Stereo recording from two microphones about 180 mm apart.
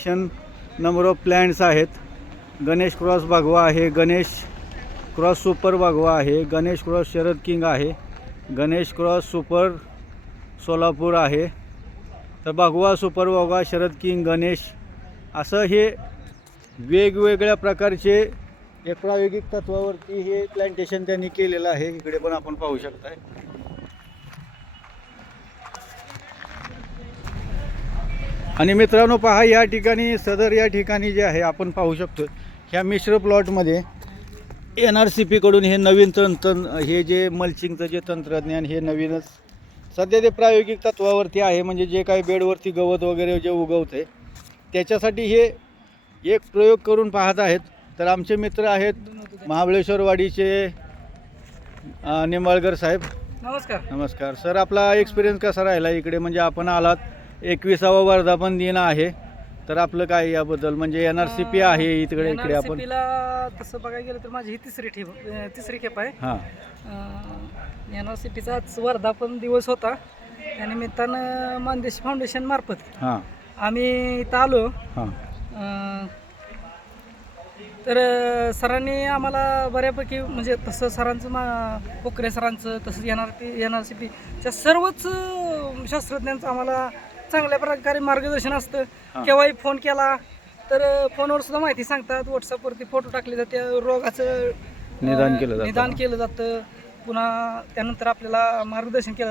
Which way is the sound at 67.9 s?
Centre (ahead or behind).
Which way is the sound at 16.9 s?
Centre (ahead or behind).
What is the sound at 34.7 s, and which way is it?
Speech, 40° left (ahead or behind).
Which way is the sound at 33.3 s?
20° left (ahead or behind).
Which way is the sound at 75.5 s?
Centre (ahead or behind).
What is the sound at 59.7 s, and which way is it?
A man's voice, 5° left (ahead or behind).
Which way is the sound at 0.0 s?
15° left (ahead or behind).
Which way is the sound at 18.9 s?
25° left (ahead or behind).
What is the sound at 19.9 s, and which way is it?
Speech, 30° left (ahead or behind).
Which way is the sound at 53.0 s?
15° left (ahead or behind).